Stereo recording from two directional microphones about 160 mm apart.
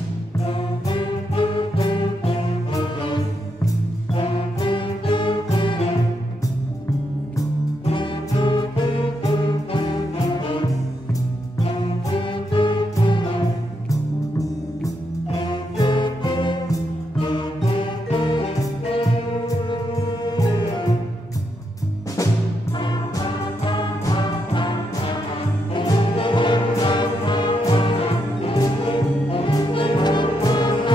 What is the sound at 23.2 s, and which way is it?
Music, 30° left (ahead or behind).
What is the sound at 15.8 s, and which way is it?
Music, 30° left (ahead or behind).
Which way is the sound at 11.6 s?
30° left (ahead or behind).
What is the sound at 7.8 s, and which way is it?
Music, 30° left (ahead or behind).